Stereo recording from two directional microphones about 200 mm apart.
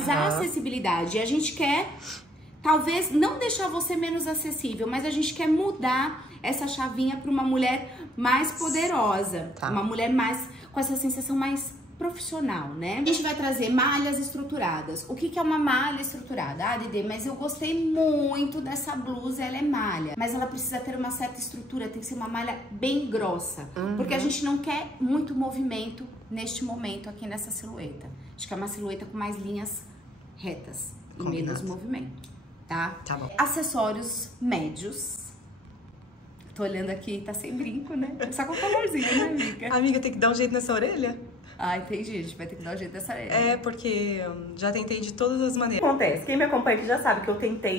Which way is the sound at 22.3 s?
5° left (ahead or behind).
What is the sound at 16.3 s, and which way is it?
A woman's voice, 15° left (ahead or behind).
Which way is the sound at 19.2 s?
15° left (ahead or behind).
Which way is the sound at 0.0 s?
Centre (ahead or behind).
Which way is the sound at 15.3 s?
Centre (ahead or behind).